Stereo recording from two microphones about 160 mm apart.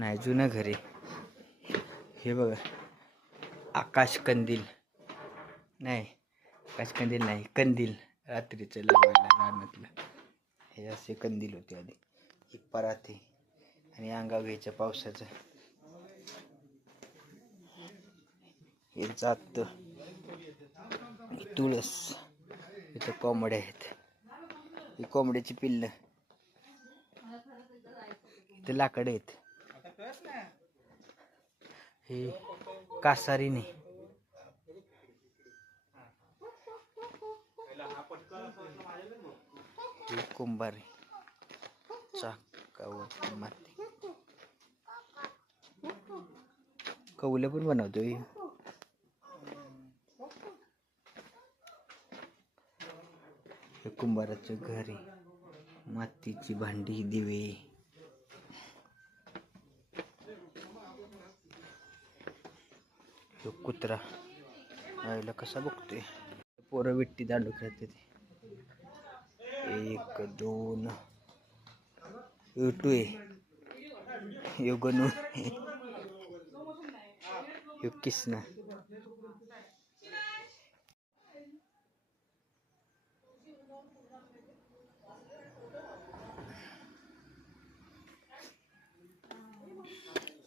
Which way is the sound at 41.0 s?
85° right.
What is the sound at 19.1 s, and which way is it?
Speech, 20° left (ahead or behind).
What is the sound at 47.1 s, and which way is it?
Speech, 5° left (ahead or behind).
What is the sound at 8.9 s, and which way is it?
Speech, 60° right (ahead or behind).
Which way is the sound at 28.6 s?
15° left (ahead or behind).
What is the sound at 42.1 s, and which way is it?
Speech, centre (ahead or behind).